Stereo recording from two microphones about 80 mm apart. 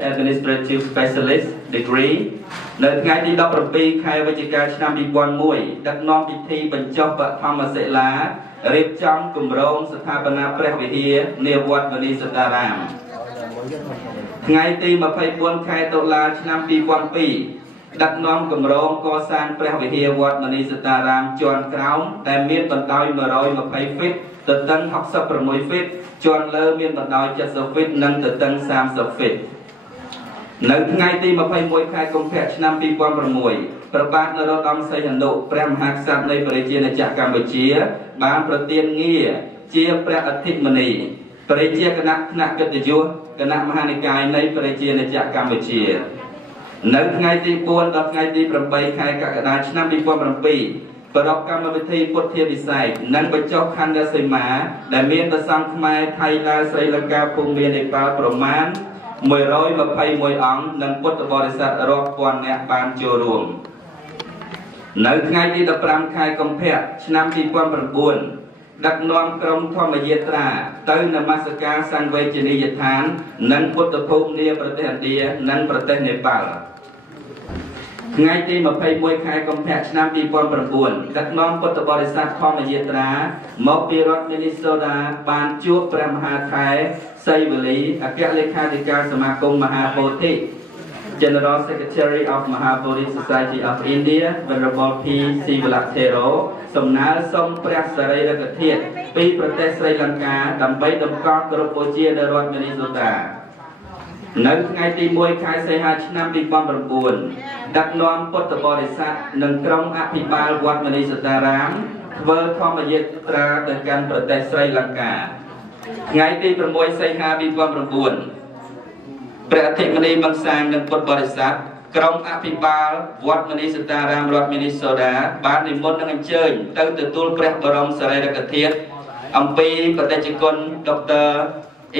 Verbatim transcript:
Administrative Specialist Degree នៅថ្ងៃទីដប់ប្រាំពីរខែវិច្ឆិកាឆ្នាំពីរពាន់មួយដឹកនាំពិធីបញ្ចុះបឋមសិលារៀបចំគម្រោងស្ថាបនាព្រះវិហារនាវត្តវនីសតារាមថ្ងៃទីម្ភៃបួនខែតុលាឆ្នាំពីរពាន់ពីរដឹកនាំគម្រោងកសាងព្រះវិហារវត្តវនីសតារាមជាន់ក្រោមដែលមានបណ្ដោយmột trăm hai mươiហ្វីតទទឹងsáu mươi sáuហ្វីតជាន់លើមានបណ្ដោយ七mươiហ្វីតនិងទទឹងសាមសិបហ្វីតនៅថ្ងៃទីម្ភៃមួយខែកុម្ភៈឆ្នាំពីរពាន់ប្រាំមួយព្រះបាទនរោត្តមសីហនុព្រះមហាក្សត្រនៃប្រជាណាចក្រកម្ពុជាបានប្រទានងារជាព្រះអធិមនីប្រជាគណៈថ្នាក់កិត្តិយសគណៈមហានិកាយនៃប្រជាណាចក្រកម្ពុជានៅថ្ងៃទីបួនដល់ថ្ងៃទីប្រាំបីខែកក្កដាឆ្នាំពីរពាន់ប្រាំពីរប្រកបកម្មវិធីពុទ្ធិវិស័យនិងបញ្ចុះខណ្ឌសីមាដែលមានព្រះសង្ឃខ្មែរថៃឡាវស្រីលង្កាភូមានេប៉ាល់ប្រមាណmột trăm hai mươi mốtអង្គនិងពុទ្ធបរិស័ទរាប់ពាន់នាក់បានចូលរួមនៅថ្ងៃទីដប់ប្រាំខែកុម្ភៈឆ្នាំពីរពាន់ប្រាំបួនដឹកនាំក្រុមធម្មយាត្រាទៅនមស្ការសង្វេជនីយដ្ឋាននិងពុទ្ធភូមិនាប្រទេសឥណ្ឌានិងប្រទេសនេប៉ាល់ថ្ងៃទីម្ភៃមួយខែកុម្ភៈឆ្នាំពីរពាន់ប្រាំបួនដឹកនាំពុទ្ធបរិស័ទធម្មយាត្រាមកពីរដ្ឋមីនីសូតាបានជួបព្រះមហាថែសីវលីអគ្គលេខាធិការសមាគមមហាពោធិ General Secretary of Mahabodhi Society of India Venerable P. Sivalathero សំណើសុំព្រះសារីរិកធាតុពីប្រទេសស្រីលង្កាដើម្បីតម្កល់គ្រប់បូជានៅរដ្ឋមីនីសូតានៅថ្ងៃទីមួយខែសីហាឆ្នាំពីរពាន់ប្រាំបួនដឹកនាំពុទ្ធបរិស័ទនិងក្រុមអភិបាលវត្តមីនីសូតារាមធ្វើធម្មយាត្រាទៅកាន់ប្រទេសស្រីលង្កាថ្ងៃទីប្រាំមួយសីហាពីរពាន់ប្រាំបួនព្រះអធិមនីមង្សាងនិងពុទ្ធបរិស័ទក្រុមអភិបាលវត្តមីនីសូតារាមរដ្ឋមីនីសូតាបាននិមន្តនិងអញ្ជើញទៅទទួលព្រះបរមសារីរិកធាតុអំពីបដិជគុណដុកទ័រ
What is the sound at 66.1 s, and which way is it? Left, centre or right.
A man's voice, right.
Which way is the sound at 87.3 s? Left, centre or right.
Right.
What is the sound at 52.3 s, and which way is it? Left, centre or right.
A man's voice, right.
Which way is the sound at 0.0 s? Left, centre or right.
Right.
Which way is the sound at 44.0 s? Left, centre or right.
Right.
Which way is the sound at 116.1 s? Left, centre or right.
Right.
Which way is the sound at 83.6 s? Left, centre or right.
Right.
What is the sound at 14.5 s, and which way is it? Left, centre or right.
A man's voice, right.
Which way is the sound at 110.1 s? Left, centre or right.
Right.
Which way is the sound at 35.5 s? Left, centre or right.
Right.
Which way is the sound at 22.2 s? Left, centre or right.
Right.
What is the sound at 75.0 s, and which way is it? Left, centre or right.
A man's voice, right.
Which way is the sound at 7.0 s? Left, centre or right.
Right.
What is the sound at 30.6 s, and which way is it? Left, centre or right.
A man's voice, right.